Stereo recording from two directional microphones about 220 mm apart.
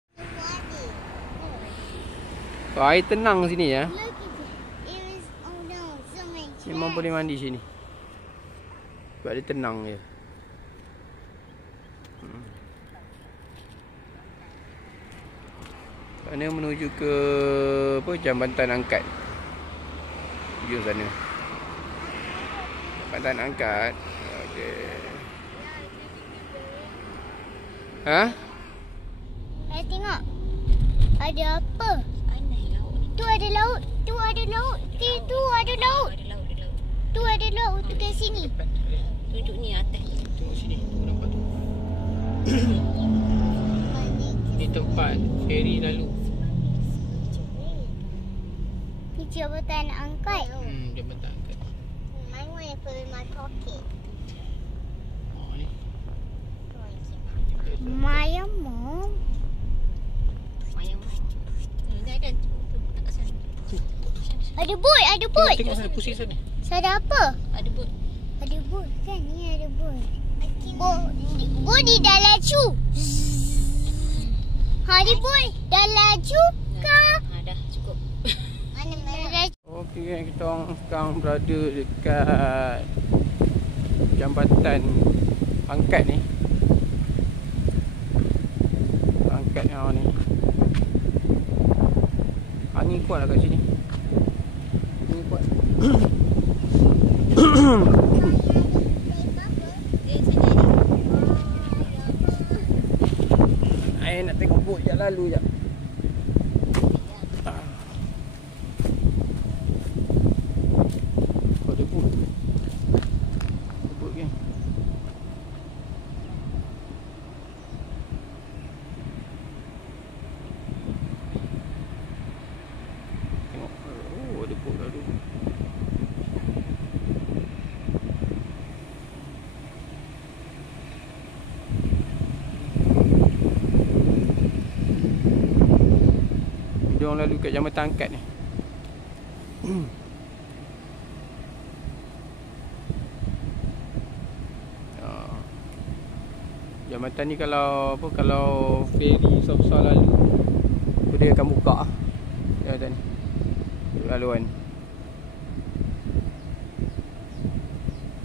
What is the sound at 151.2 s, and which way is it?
Speech, 15° left (ahead or behind).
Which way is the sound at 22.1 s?
35° left (ahead or behind).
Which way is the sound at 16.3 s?
5° left (ahead or behind).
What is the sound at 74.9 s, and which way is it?
A child's voice, 5° right (ahead or behind).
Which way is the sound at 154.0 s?
10° left (ahead or behind).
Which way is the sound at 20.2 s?
35° left (ahead or behind).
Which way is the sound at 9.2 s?
10° left (ahead or behind).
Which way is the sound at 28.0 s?
Centre (ahead or behind).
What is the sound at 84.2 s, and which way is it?
Speech, centre (ahead or behind).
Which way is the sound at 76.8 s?
5° right (ahead or behind).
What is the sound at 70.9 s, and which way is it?
A child's voice, 5° left (ahead or behind).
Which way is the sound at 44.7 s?
35° left (ahead or behind).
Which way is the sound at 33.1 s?
15° right (ahead or behind).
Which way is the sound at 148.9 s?
20° left (ahead or behind).